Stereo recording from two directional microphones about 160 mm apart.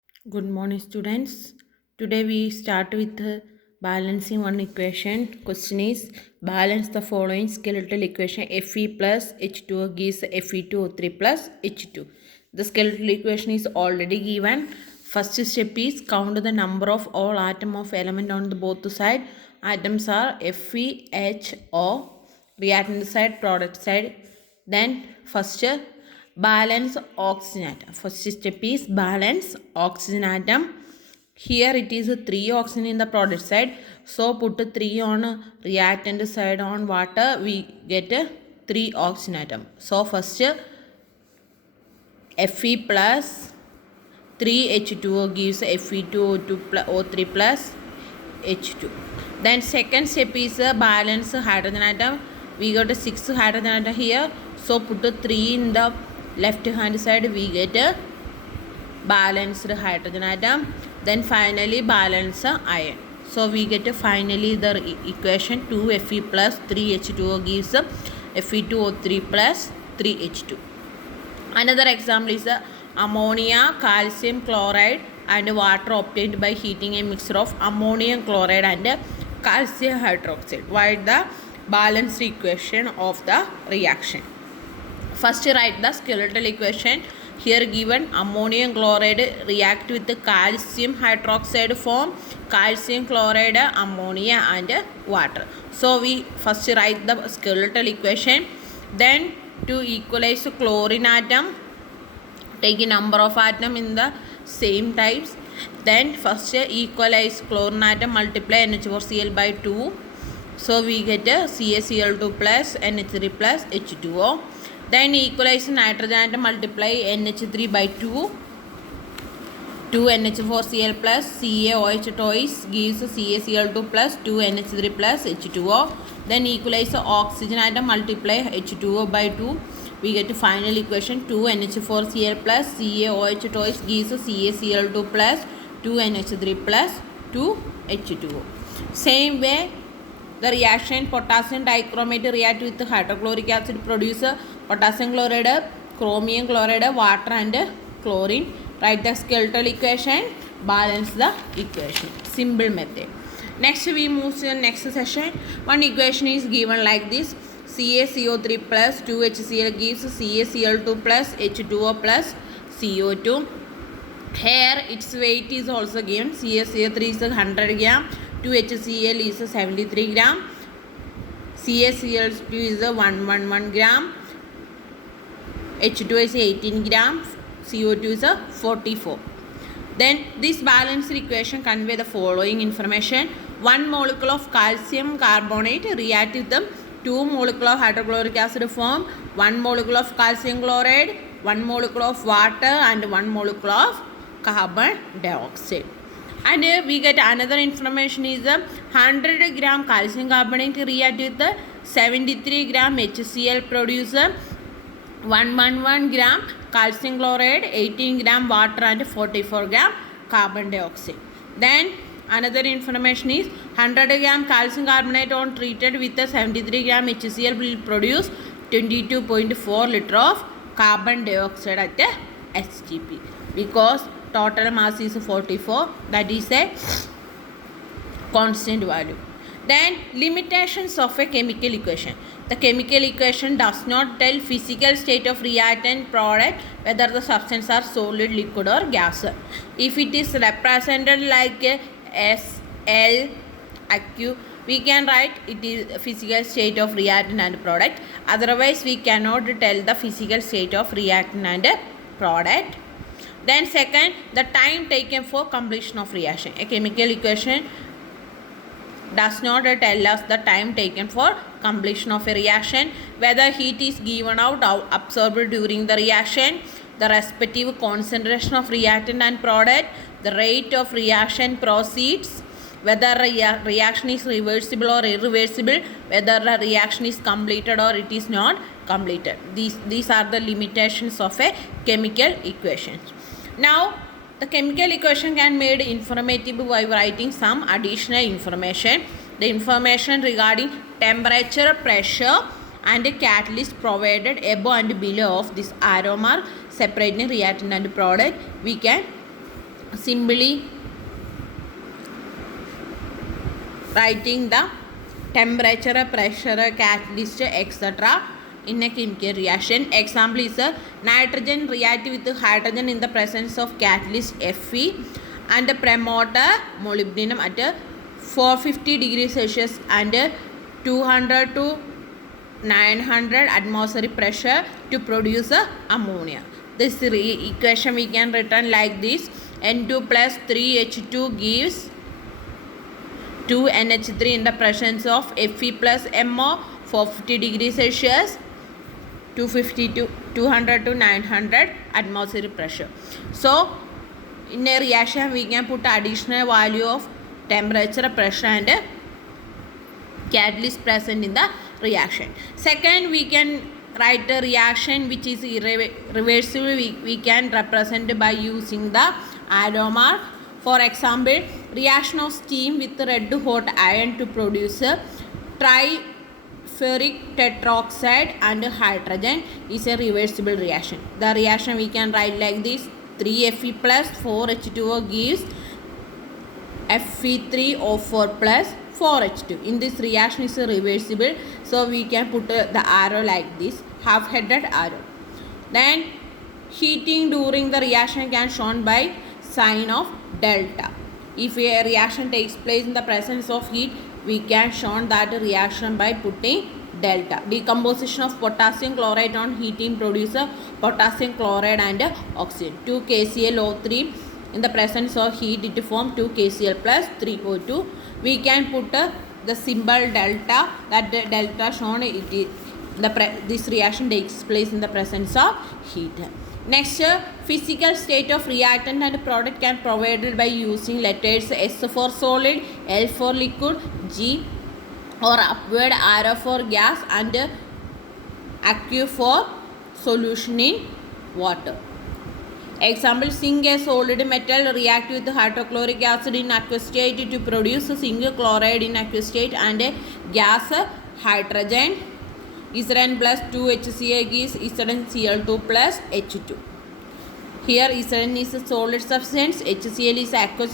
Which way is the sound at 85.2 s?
25° left (ahead or behind).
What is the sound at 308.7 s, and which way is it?
A woman's voice, 30° left (ahead or behind).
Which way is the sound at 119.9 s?
35° left (ahead or behind).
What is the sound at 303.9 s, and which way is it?
A woman's voice, 30° left (ahead or behind).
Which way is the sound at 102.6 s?
35° left (ahead or behind).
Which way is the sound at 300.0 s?
25° left (ahead or behind).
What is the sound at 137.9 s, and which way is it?
A woman's voice, 45° left (ahead or behind).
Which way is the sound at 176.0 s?
25° left (ahead or behind).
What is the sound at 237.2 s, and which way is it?
A woman's voice, 30° left (ahead or behind).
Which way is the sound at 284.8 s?
35° left (ahead or behind).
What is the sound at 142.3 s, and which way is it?
A woman's voice, 30° left (ahead or behind).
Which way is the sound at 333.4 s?
25° left (ahead or behind).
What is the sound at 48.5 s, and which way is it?
A woman's voice, 35° left (ahead or behind).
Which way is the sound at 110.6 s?
30° left (ahead or behind).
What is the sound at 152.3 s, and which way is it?
A woman's voice, 35° left (ahead or behind).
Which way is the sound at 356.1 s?
30° left (ahead or behind).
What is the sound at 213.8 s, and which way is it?
A woman's voice, 25° left (ahead or behind).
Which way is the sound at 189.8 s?
20° left (ahead or behind).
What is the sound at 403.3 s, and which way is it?
A woman's voice, 30° left (ahead or behind).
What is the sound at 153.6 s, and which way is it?
A woman's voice, 20° left (ahead or behind).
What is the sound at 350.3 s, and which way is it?
A woman's voice, 25° left (ahead or behind).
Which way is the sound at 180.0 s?
30° left (ahead or behind).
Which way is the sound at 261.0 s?
30° left (ahead or behind).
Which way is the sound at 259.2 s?
30° left (ahead or behind).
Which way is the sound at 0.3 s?
35° left (ahead or behind).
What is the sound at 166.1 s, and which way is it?
A woman's voice, 25° left (ahead or behind).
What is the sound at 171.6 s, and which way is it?
A woman's voice, 25° left (ahead or behind).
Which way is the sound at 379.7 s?
25° left (ahead or behind).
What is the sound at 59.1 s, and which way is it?
A woman's voice, 30° left (ahead or behind).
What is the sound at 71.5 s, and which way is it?
A woman's voice, 35° left (ahead or behind).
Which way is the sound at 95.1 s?
35° left (ahead or behind).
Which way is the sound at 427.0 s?
25° left (ahead or behind).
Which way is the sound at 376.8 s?
25° left (ahead or behind).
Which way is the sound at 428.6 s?
25° left (ahead or behind).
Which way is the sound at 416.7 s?
25° left (ahead or behind).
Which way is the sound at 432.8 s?
30° left (ahead or behind).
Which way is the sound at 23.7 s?
30° left (ahead or behind).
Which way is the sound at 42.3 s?
30° left (ahead or behind).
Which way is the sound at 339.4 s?
25° left (ahead or behind).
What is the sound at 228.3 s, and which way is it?
A woman's voice, 30° left (ahead or behind).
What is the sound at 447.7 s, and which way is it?
Speech, 30° left (ahead or behind).